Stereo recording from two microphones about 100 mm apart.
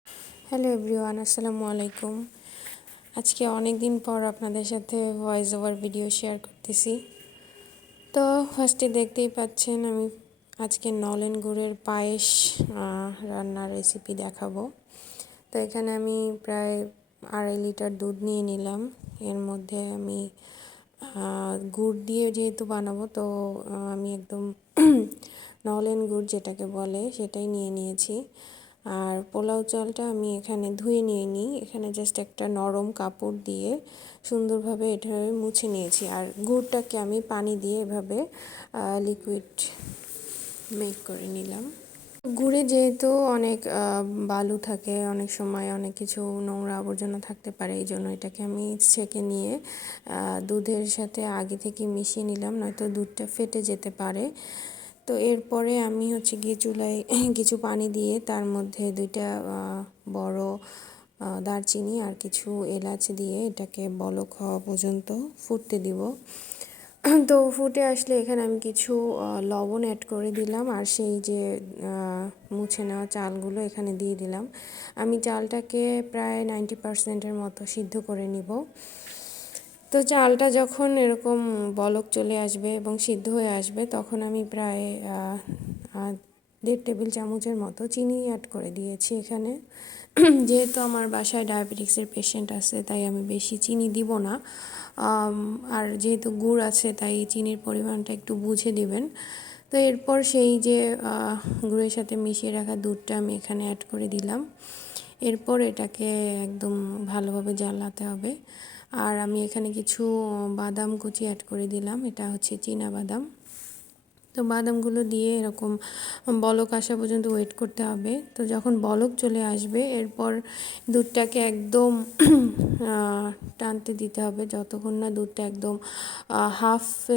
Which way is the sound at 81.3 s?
30° left (ahead or behind).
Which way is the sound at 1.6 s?
45° left (ahead or behind).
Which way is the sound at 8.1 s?
45° left (ahead or behind).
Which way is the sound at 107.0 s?
50° left (ahead or behind).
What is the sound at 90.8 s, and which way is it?
A woman's voice, 85° left.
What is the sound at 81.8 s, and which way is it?
Speech, 50° left (ahead or behind).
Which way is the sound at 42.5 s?
40° left (ahead or behind).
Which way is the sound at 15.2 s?
30° left (ahead or behind).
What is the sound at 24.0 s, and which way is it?
A woman's voice, 40° left (ahead or behind).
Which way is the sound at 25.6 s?
40° left (ahead or behind).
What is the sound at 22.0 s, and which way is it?
A woman's voice, 40° left (ahead or behind).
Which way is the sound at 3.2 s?
60° left (ahead or behind).